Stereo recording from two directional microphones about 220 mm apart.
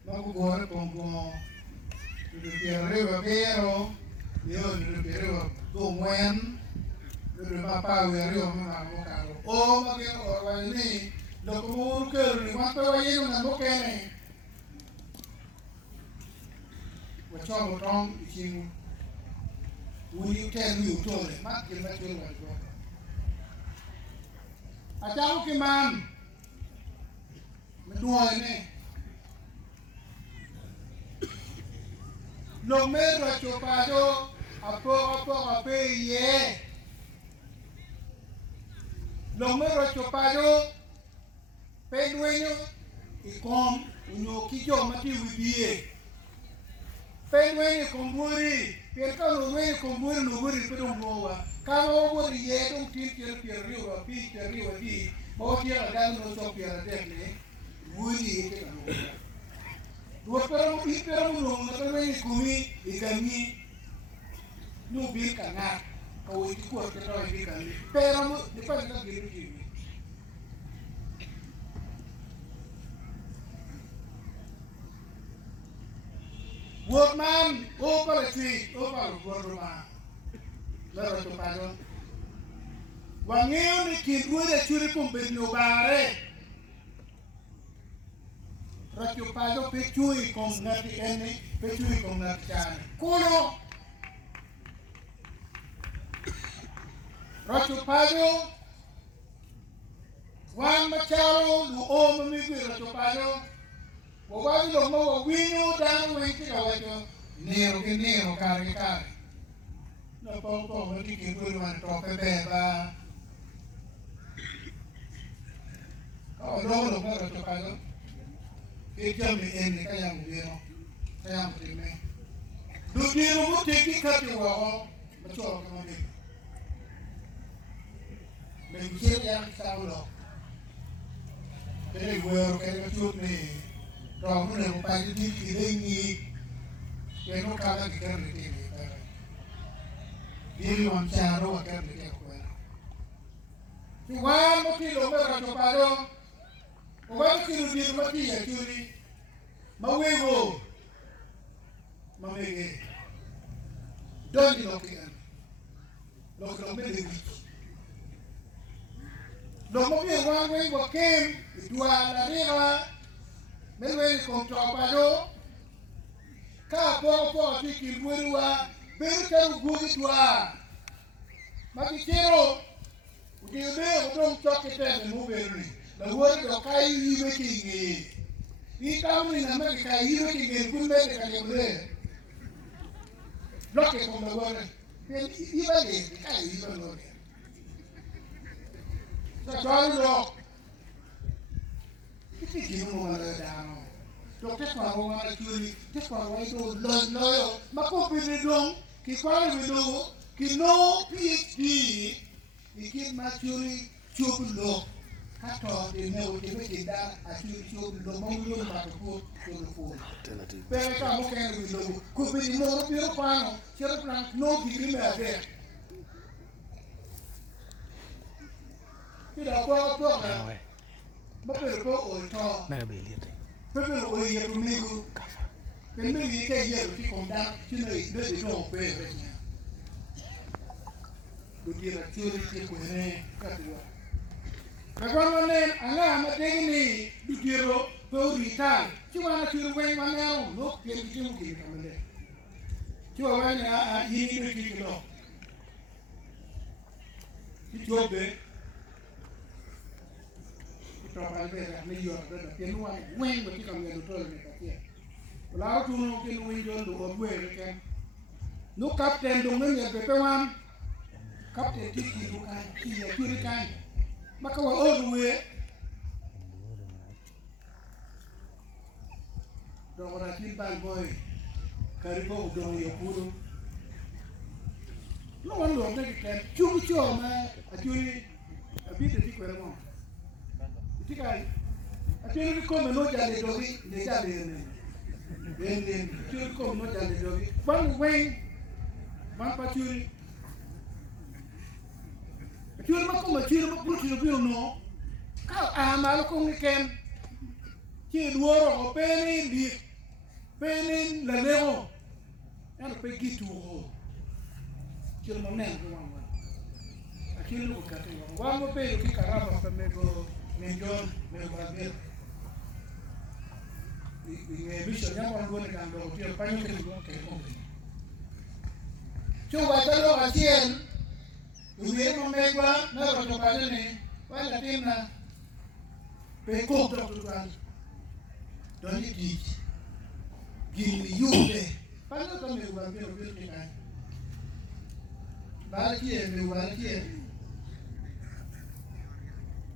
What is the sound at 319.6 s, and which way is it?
Music, 25° left (ahead or behind).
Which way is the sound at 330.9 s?
30° left (ahead or behind).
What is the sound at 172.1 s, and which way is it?
A man's voice, 15° left (ahead or behind).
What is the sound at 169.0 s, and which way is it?
A man's voice, centre (ahead or behind).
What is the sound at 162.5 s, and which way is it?
A man's voice, 10° left (ahead or behind).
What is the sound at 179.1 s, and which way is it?
A man's voice, 15° left (ahead or behind).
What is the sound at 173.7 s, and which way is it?
A woman's voice, 20° left (ahead or behind).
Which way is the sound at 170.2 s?
15° left (ahead or behind).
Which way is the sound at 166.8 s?
10° left (ahead or behind).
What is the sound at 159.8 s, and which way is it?
A man's voice, 10° left (ahead or behind).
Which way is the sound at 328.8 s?
Centre (ahead or behind).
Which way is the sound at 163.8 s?
10° left (ahead or behind).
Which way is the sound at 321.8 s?
20° left (ahead or behind).